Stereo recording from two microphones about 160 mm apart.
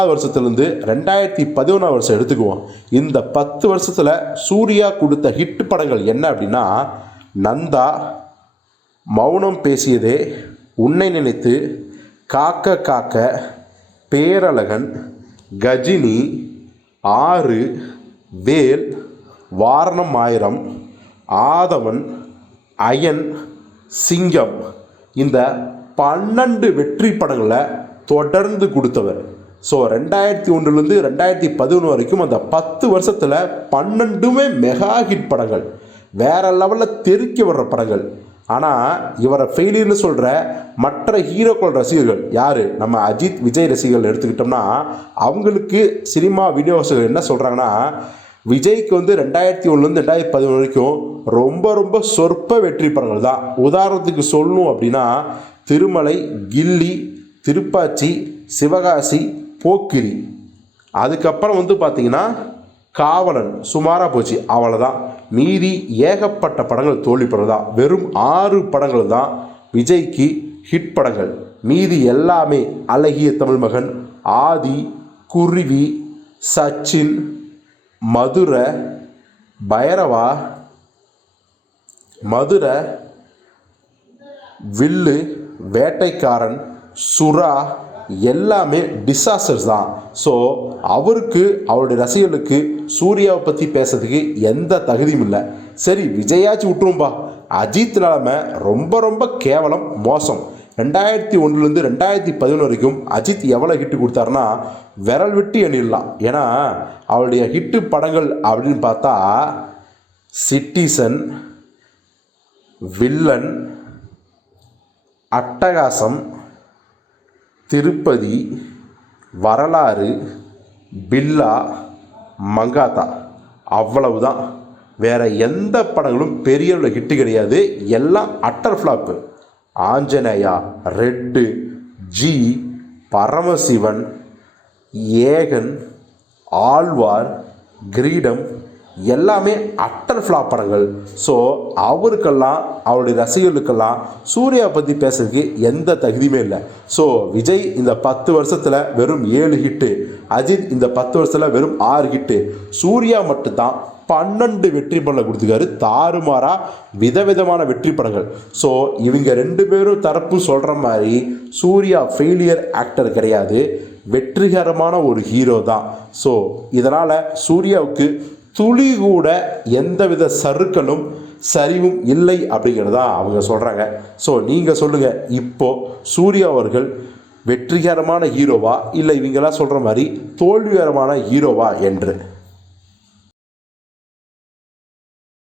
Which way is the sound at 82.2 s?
30° right (ahead or behind).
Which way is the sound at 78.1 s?
20° right (ahead or behind).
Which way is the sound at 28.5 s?
20° right (ahead or behind).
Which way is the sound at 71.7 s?
10° right (ahead or behind).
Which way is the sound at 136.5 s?
10° right (ahead or behind).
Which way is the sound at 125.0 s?
5° left (ahead or behind).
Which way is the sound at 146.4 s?
25° right (ahead or behind).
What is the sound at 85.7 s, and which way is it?
A man's voice, 30° right (ahead or behind).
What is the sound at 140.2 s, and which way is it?
A man's voice, 30° right (ahead or behind).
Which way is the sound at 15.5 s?
5° left (ahead or behind).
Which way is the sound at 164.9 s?
25° right (ahead or behind).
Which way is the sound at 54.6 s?
45° right (ahead or behind).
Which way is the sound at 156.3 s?
30° right (ahead or behind).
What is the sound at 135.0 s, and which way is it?
Speech, 25° right (ahead or behind).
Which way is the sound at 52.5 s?
45° right (ahead or behind).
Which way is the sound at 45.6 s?
20° right (ahead or behind).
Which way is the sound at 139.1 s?
20° right (ahead or behind).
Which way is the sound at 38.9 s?
20° right (ahead or behind).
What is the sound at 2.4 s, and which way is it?
A man's voice, 30° right (ahead or behind).